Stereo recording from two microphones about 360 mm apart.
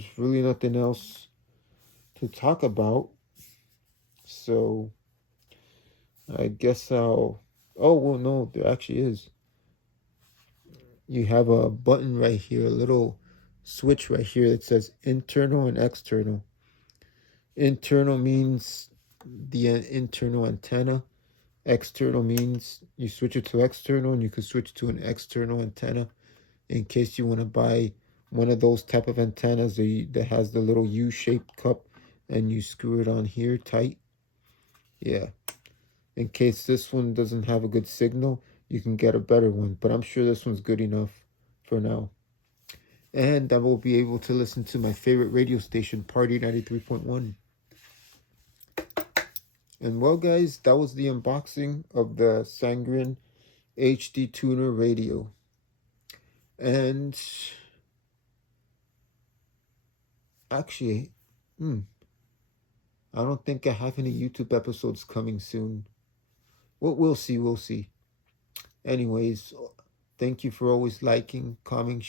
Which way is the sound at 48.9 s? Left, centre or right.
Left.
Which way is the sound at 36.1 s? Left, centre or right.
Left.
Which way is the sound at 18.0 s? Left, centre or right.
Centre.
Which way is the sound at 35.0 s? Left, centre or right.
Left.